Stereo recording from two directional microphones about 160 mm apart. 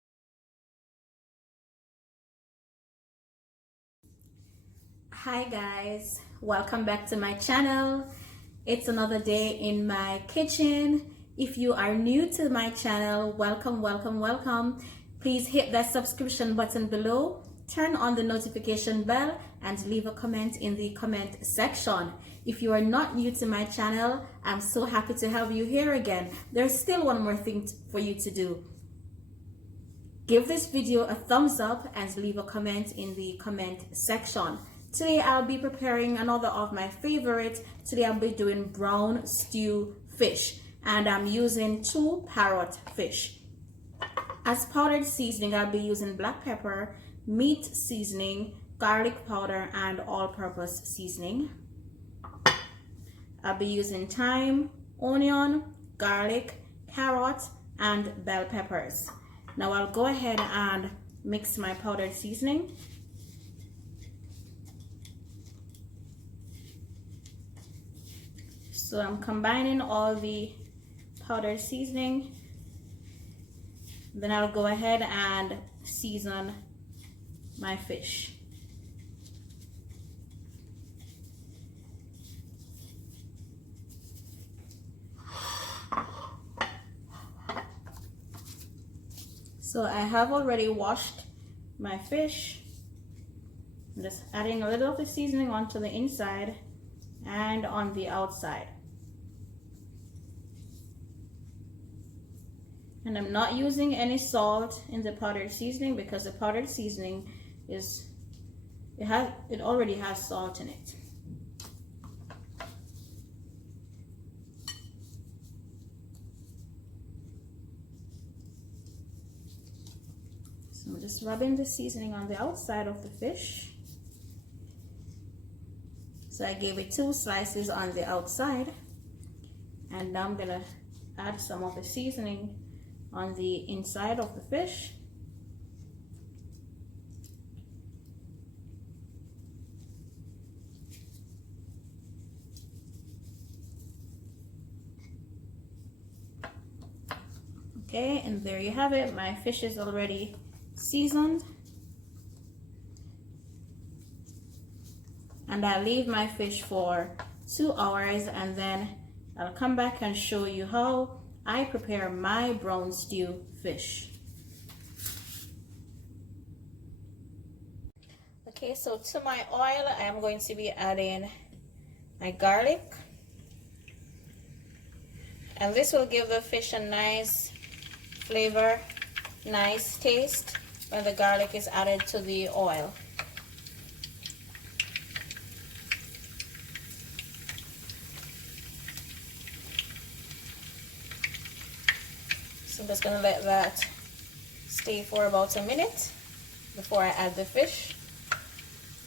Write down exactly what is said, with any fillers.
Hi guys, welcome back to my channel. It's another day in my kitchen. If you are new to my channel, welcome, welcome, welcome. Please hit that subscription button below, turn on the notification bell, and leave a comment in the comment section. If you are not new to my channel, I'm so happy to have you here again. There's still one more thing for you to do. Give this video a thumbs up and leave a comment in the comment section. Today I'll be preparing another of my favorites. Today I'll be doing brown stew fish, and I'm using two parrot fish. As powdered seasoning, I'll be using black pepper, meat seasoning, garlic powder, and all-purpose seasoning. I'll be using thyme, onion, garlic, carrot, and bell peppers. Now I'll go ahead and mix my powdered seasoning. So I'm combining all the powdered seasoning. Then I'll go ahead and season my fish. So I have already washed my fish. I'm just adding a little of the seasoning onto the inside and on the outside. And I'm not using any salt in the powdered seasoning because the powdered seasoning is, it has, it already has salt in it. So I'm just rubbing the seasoning on the outside of the fish. So I gave it two slices on the outside, and now I'm gonna add some of the seasoning on the inside of the fish. Okay, and there you have it. My fish is already seasoned. And I leave my fish for two hours and then I'll come back and show you how I prepare my brown stew fish. Okay, so to my oil, I am going to be adding my garlic. And this will give the fish a nice flavor, nice taste when the garlic is added to the oil. I'm just going to let that stay for about a minute before I add the fish.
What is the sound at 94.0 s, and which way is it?
A woman's voice, 10° right (ahead or behind).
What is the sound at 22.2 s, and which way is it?
A woman's voice, 15° right (ahead or behind).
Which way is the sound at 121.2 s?
15° right (ahead or behind).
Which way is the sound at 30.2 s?
15° right (ahead or behind).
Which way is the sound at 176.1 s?
55° left (ahead or behind).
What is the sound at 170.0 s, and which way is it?
A woman's voice, 55° left (ahead or behind).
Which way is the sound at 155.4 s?
15° right (ahead or behind).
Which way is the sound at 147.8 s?
10° right (ahead or behind).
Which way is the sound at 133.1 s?
10° right (ahead or behind).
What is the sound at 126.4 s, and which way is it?
A woman's voice, 15° right (ahead or behind).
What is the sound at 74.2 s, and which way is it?
Speech, 10° right (ahead or behind).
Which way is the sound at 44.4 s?
15° right (ahead or behind).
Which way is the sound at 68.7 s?
10° right (ahead or behind).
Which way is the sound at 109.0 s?
10° right (ahead or behind).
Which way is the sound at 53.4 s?
10° right (ahead or behind).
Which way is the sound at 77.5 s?
10° right (ahead or behind).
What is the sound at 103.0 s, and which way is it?
A woman's voice, 10° right (ahead or behind).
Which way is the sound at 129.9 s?
15° right (ahead or behind).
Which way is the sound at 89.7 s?
15° right (ahead or behind).